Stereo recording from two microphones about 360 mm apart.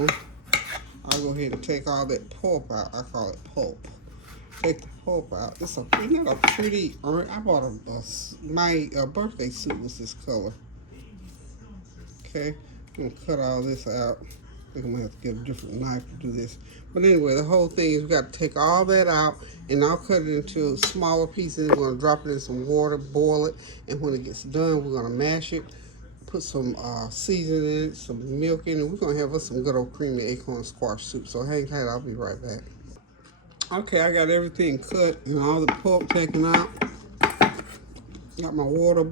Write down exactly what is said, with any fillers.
I'll go ahead and take all that pulp out. I call it pulp. Take the pulp out. It's a, isn't that a pretty orange? I bought a, a my uh, birthday suit was this color. Okay, I'm gonna cut all this out. I think I'm gonna have to get a different knife to do this. But anyway, the whole thing is we got to take all that out, and I'll cut it into smaller pieces. We're gonna drop it in some water, boil it, and when it gets done, we're gonna mash it, put some uh, seasoning in it, some milk in it. We're gonna have us some good old creamy acorn squash soup. So hang tight, I'll be right back. Okay, I got everything cut and all the pulp taken out. Got my water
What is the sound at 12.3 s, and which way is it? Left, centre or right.
Speech, centre.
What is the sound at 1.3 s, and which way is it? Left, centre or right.
Speech, centre.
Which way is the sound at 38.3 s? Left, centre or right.
Centre.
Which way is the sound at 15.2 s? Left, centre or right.
Centre.